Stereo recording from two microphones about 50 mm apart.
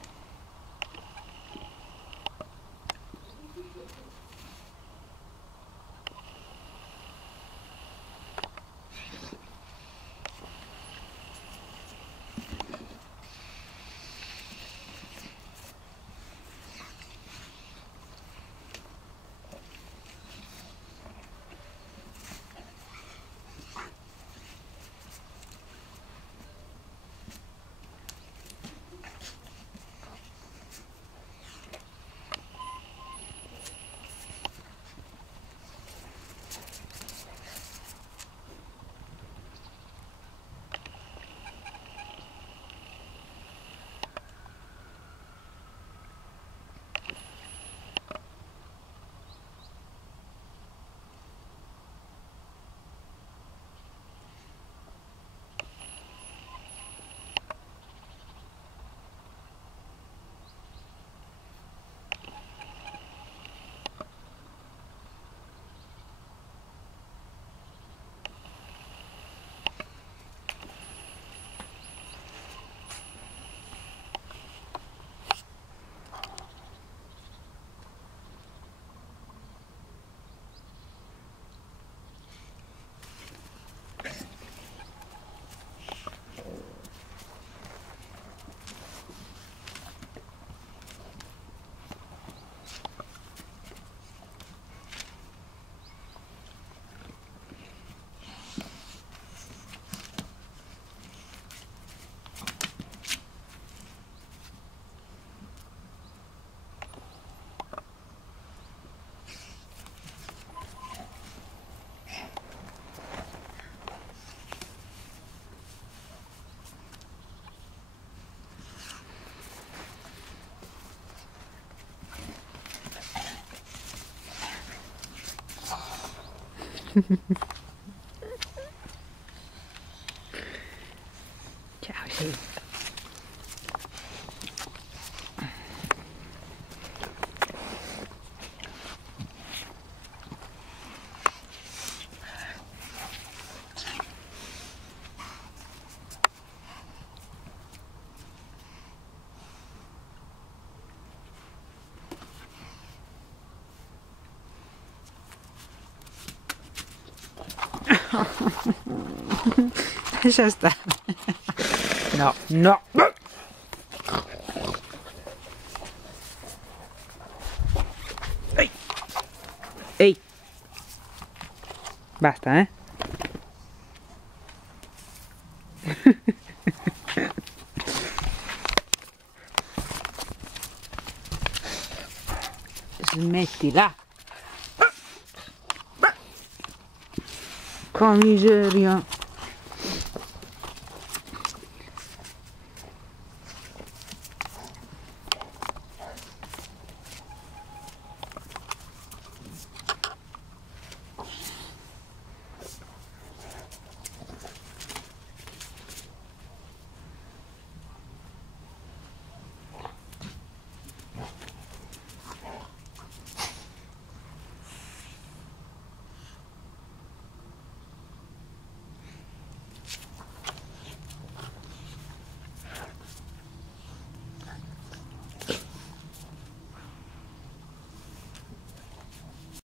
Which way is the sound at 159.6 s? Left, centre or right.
Right.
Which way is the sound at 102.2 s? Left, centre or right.
Centre.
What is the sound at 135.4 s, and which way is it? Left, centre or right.
Walk, right.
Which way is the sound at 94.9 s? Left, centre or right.
Centre.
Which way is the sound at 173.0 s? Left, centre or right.
Right.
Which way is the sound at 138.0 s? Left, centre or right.
Right.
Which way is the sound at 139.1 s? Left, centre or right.
Right.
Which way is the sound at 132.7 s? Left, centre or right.
Right.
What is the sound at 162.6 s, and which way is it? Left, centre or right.
Speech, right.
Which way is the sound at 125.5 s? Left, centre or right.
Centre.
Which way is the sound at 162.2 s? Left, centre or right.
Right.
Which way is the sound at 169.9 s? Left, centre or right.
Centre.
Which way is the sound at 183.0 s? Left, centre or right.
Right.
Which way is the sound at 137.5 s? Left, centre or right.
Right.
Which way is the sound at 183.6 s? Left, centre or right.
Right.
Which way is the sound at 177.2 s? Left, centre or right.
Right.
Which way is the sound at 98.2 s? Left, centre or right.
Centre.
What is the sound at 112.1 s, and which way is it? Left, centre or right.
Sniff, centre.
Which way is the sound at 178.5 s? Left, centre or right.
Right.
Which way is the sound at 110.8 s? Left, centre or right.
Centre.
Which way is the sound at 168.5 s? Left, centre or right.
Right.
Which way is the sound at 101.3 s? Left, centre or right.
Centre.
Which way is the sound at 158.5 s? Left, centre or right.
Right.